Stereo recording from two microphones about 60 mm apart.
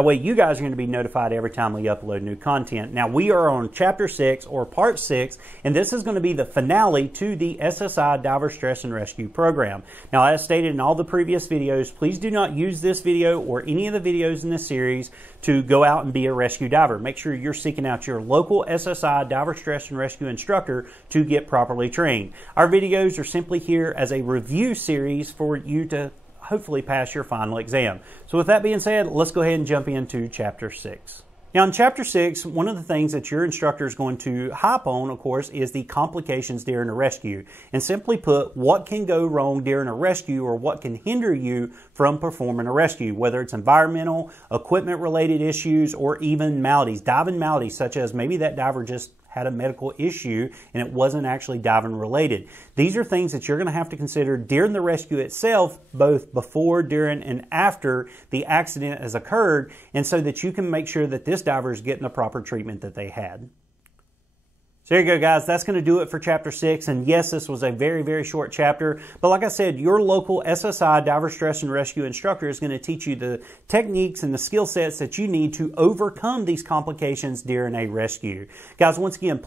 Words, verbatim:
That way you guys are going to be notified every time we upload new content. Now we are on chapter six or part six, and this is going to be the finale to the S S I Diver Stress and Rescue program. Now, as stated in all the previous videos, please do not use this video or any of the videos in this series to go out and be a rescue diver. Make sure you're seeking out your local S S I Diver Stress and Rescue instructor to get properly trained. Our videos are simply here as a review series for you to hopefully pass your final exam. So with that being said, let's go ahead and jump into chapter six. Now in chapter six, one of the things that your instructor is going to hype on, of course, is the complications during a rescue. And simply put, what can go wrong during a rescue or what can hinder you from performing a rescue, whether it's environmental, equipment-related issues, or even maladies, diving maladies, such as maybe that diver just had a medical issue and it wasn't actually diving related. These are things that you're going to have to consider during the rescue itself, both before, during, and after the accident has occurred, and so that you can make sure that this diver is getting the proper treatment that they had. So there you go, guys. That's going to do it for chapter six. And yes, this was a very, very short chapter. But like I said, your local S S I Diver Stress and Rescue instructor is going to teach you the techniques and the skill sets that you need to overcome these complications during a rescue. Guys, once again,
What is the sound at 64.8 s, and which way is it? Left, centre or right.
Speech, right.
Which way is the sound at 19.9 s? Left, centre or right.
Right.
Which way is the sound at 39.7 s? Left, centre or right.
Right.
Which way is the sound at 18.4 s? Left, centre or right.
Right.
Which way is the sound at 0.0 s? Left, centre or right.
Right.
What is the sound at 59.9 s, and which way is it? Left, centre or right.
Speech, right.